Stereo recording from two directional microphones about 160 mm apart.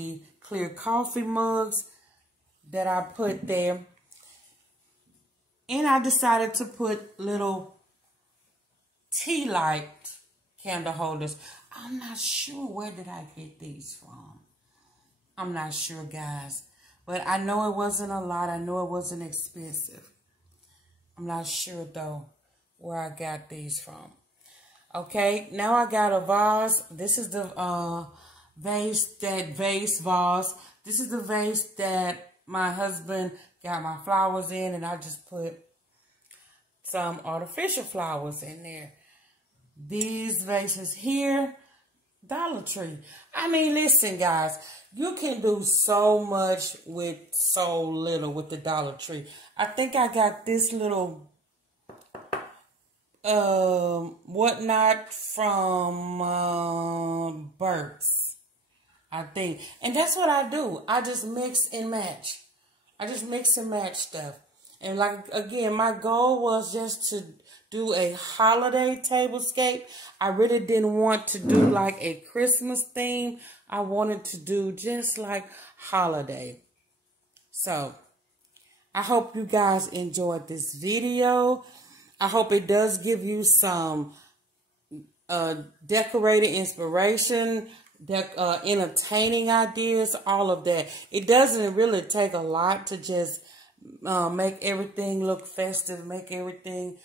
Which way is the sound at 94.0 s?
15° right (ahead or behind).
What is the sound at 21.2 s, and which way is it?
Speech, centre (ahead or behind).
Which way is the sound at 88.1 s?
35° right (ahead or behind).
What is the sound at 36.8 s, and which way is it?
Speech, 10° right (ahead or behind).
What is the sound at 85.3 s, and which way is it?
Speech, 20° right (ahead or behind).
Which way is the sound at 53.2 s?
45° right (ahead or behind).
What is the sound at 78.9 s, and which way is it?
Speech, 20° right (ahead or behind).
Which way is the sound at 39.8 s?
10° right (ahead or behind).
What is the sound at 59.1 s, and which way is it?
A woman's voice, 30° right (ahead or behind).